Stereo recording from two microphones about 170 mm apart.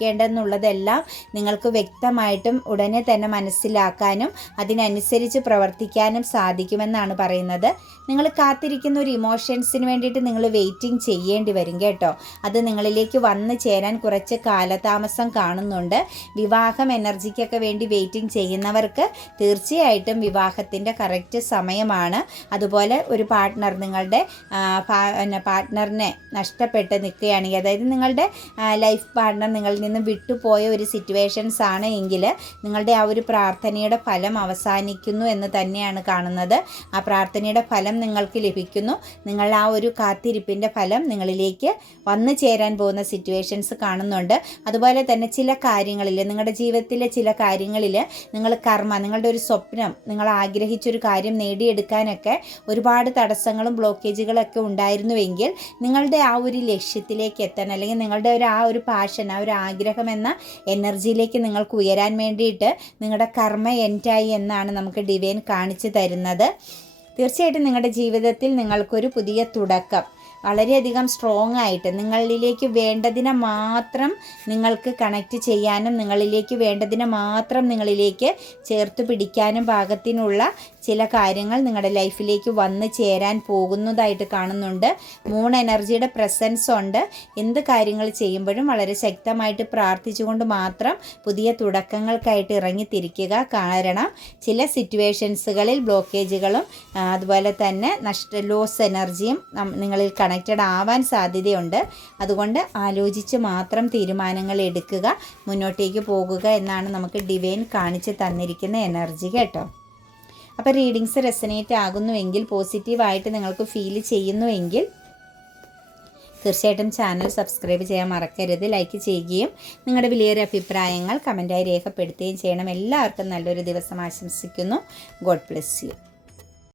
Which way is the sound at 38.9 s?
20° left (ahead or behind).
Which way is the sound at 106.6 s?
5° left (ahead or behind).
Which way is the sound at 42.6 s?
20° left (ahead or behind).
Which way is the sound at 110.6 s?
Centre (ahead or behind).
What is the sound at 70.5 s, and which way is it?
A woman's voice, centre (ahead or behind).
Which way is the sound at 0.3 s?
15° left (ahead or behind).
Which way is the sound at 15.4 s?
20° left (ahead or behind).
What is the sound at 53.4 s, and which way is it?
A woman's voice, 20° left (ahead or behind).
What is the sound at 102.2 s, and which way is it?
Speech, 20° left (ahead or behind).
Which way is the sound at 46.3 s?
20° left (ahead or behind).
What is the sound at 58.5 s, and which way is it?
A woman's voice, 20° left (ahead or behind).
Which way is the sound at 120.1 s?
65° left (ahead or behind).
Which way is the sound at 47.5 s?
Centre (ahead or behind).